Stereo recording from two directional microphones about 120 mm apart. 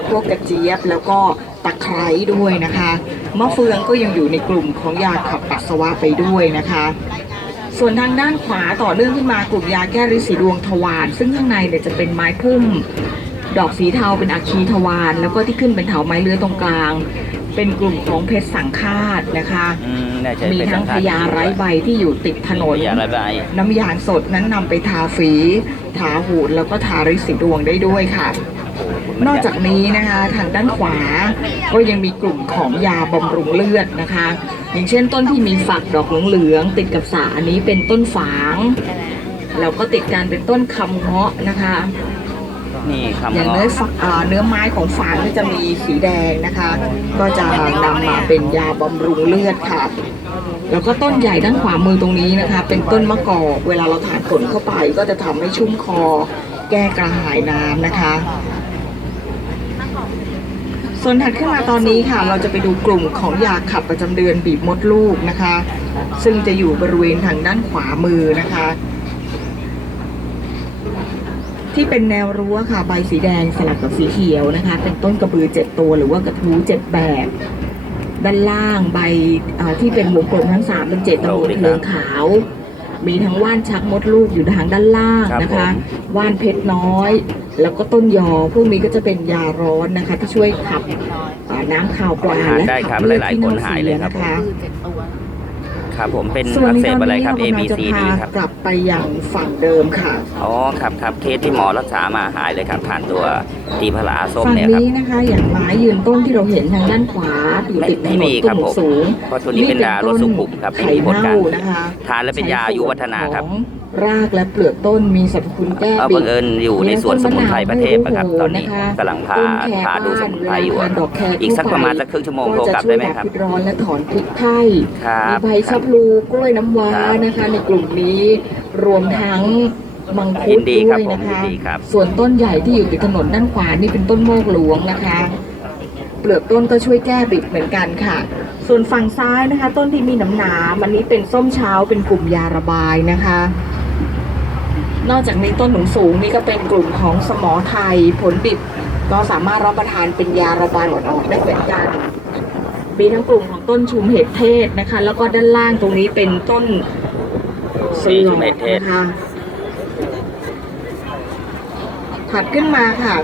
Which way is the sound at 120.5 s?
Centre (ahead or behind).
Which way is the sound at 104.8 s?
30° right (ahead or behind).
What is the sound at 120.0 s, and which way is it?
Speech, 25° right (ahead or behind).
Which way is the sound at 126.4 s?
30° right (ahead or behind).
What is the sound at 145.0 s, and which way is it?
Speech, 45° right (ahead or behind).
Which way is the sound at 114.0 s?
30° right (ahead or behind).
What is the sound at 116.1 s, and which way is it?
Speech, centre (ahead or behind).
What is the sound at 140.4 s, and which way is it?
Speech, 25° right (ahead or behind).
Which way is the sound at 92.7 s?
Centre (ahead or behind).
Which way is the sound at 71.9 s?
25° right (ahead or behind).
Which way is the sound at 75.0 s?
20° right (ahead or behind).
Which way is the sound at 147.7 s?
35° right (ahead or behind).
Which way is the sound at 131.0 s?
30° right (ahead or behind).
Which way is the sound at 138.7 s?
20° right (ahead or behind).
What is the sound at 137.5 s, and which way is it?
Speech, centre (ahead or behind).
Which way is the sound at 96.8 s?
5° right (ahead or behind).